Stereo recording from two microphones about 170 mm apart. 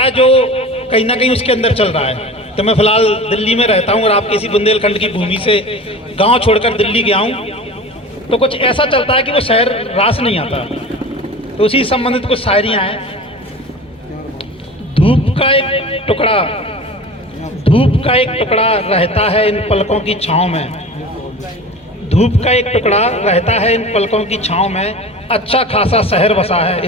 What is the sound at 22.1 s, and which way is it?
A man's voice, 40° left (ahead or behind).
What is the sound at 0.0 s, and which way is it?
A man's voice, 35° left (ahead or behind).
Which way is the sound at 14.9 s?
30° left (ahead or behind).